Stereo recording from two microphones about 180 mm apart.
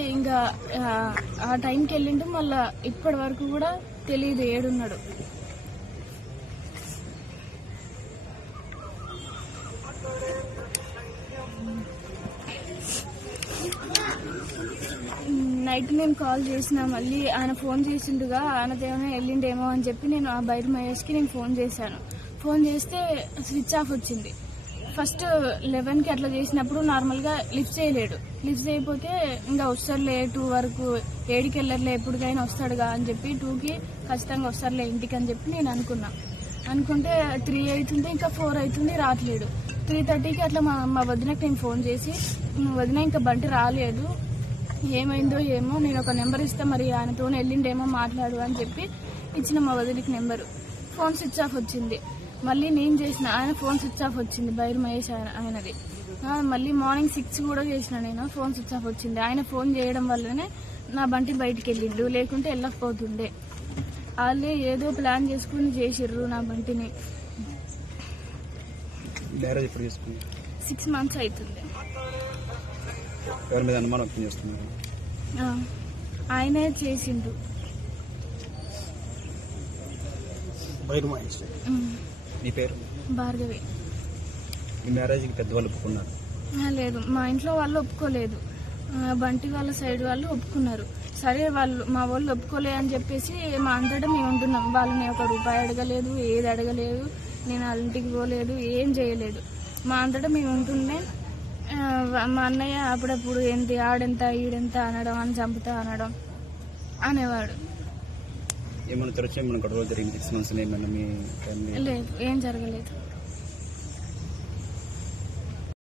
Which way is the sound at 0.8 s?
10° right (ahead or behind).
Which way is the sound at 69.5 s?
55° right (ahead or behind).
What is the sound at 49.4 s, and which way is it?
A woman's voice, 10° right (ahead or behind).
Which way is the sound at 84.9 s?
50° right (ahead or behind).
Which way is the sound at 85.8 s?
60° right (ahead or behind).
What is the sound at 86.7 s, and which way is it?
A woman's voice, 5° right (ahead or behind).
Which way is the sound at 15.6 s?
10° right (ahead or behind).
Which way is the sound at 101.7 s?
5° right (ahead or behind).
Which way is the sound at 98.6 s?
10° right (ahead or behind).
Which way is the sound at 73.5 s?
50° right (ahead or behind).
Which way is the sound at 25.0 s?
5° right (ahead or behind).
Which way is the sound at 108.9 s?
50° right (ahead or behind).